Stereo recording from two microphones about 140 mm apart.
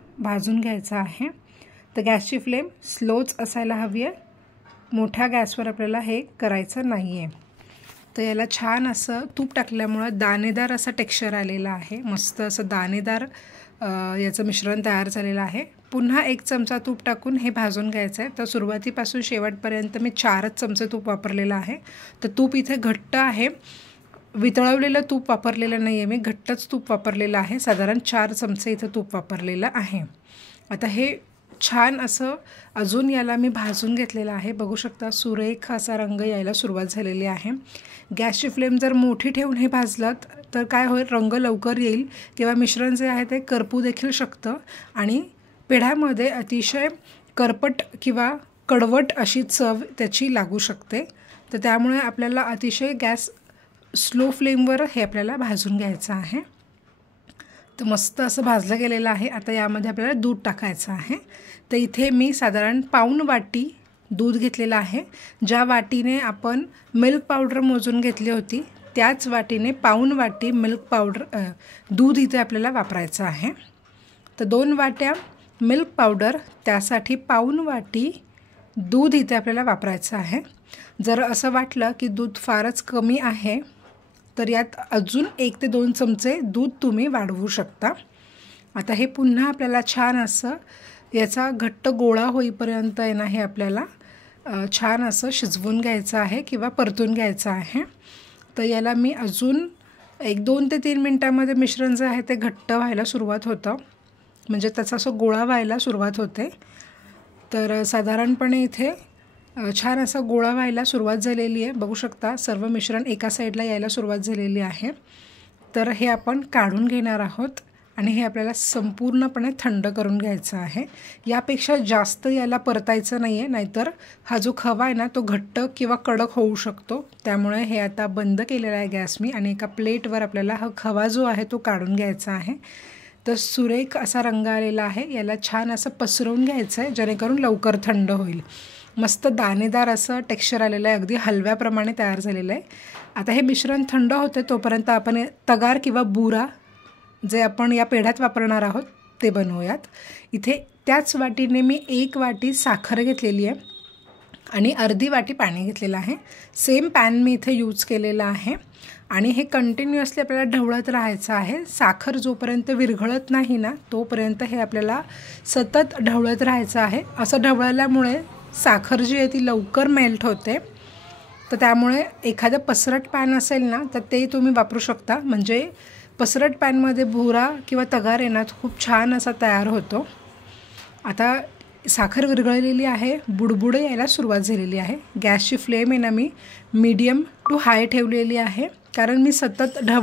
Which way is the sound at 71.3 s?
15° left (ahead or behind).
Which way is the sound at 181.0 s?
15° left (ahead or behind).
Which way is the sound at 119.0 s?
10° left (ahead or behind).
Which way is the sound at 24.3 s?
15° left (ahead or behind).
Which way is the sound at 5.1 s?
15° left (ahead or behind).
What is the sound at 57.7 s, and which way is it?
Speech, 15° left (ahead or behind).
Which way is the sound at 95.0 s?
10° left (ahead or behind).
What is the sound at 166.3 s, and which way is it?
A woman's voice, 15° left (ahead or behind).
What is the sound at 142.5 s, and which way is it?
Speech, 15° left (ahead or behind).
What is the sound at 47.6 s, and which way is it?
Speech, 15° left (ahead or behind).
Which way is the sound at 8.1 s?
15° left (ahead or behind).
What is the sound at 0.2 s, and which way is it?
A woman's voice, 15° left (ahead or behind).